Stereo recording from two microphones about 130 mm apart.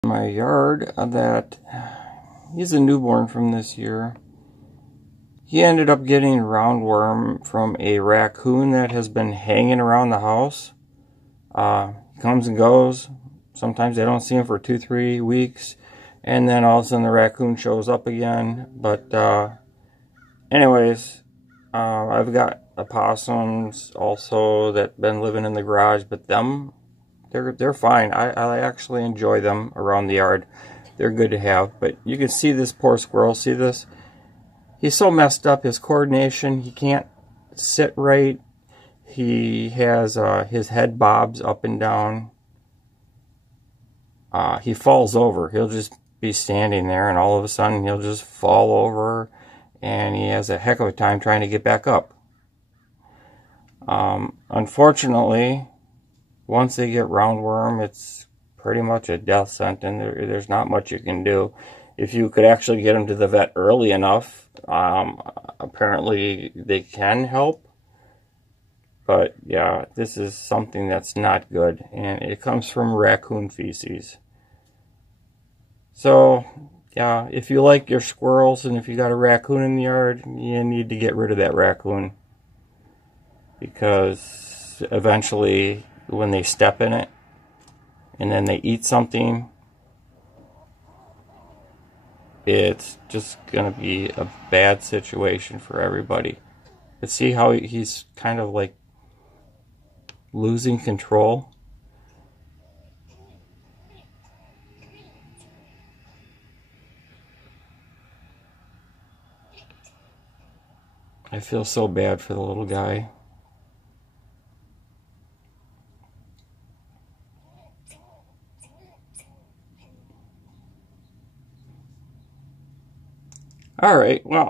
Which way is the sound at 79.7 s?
10° left (ahead or behind).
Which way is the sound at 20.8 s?
15° left (ahead or behind).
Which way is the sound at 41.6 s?
10° left (ahead or behind).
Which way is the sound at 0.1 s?
15° left (ahead or behind).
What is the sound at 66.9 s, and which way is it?
Speech, 15° left (ahead or behind).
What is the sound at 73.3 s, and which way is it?
Speech, 10° left (ahead or behind).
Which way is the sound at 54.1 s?
20° left (ahead or behind).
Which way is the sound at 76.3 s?
10° left (ahead or behind).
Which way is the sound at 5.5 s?
15° left (ahead or behind).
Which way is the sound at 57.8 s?
15° left (ahead or behind).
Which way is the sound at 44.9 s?
15° left (ahead or behind).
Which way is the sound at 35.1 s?
10° left (ahead or behind).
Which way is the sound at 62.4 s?
15° left (ahead or behind).